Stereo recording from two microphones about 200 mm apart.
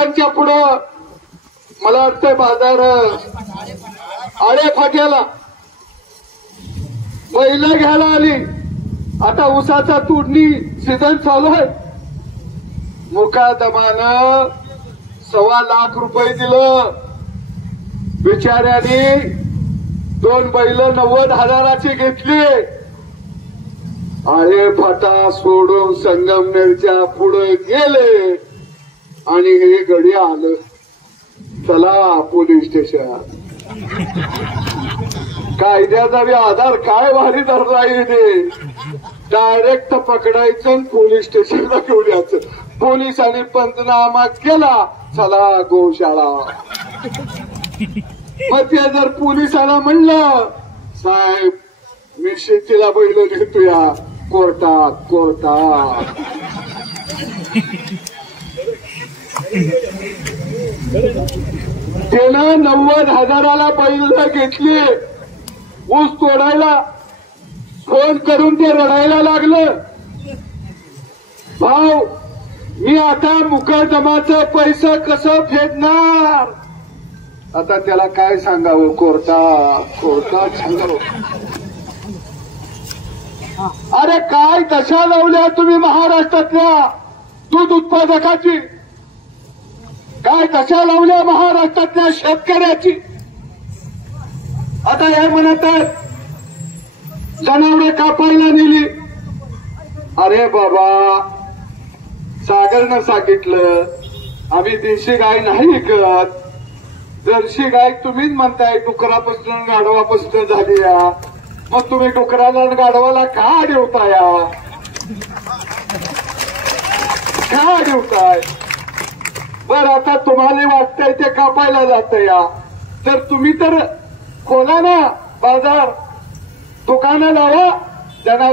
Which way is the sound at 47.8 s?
5° right (ahead or behind).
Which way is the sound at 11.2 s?
25° right (ahead or behind).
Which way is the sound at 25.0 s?
50° right (ahead or behind).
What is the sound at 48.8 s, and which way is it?
A man's voice, 55° right (ahead or behind).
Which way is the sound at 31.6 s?
25° right (ahead or behind).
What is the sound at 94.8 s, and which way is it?
A man's voice, 55° right (ahead or behind).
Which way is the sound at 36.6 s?
25° right (ahead or behind).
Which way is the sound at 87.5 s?
25° right (ahead or behind).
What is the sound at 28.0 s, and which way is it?
Speech, 55° right (ahead or behind).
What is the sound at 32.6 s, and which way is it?
Speech, 50° right (ahead or behind).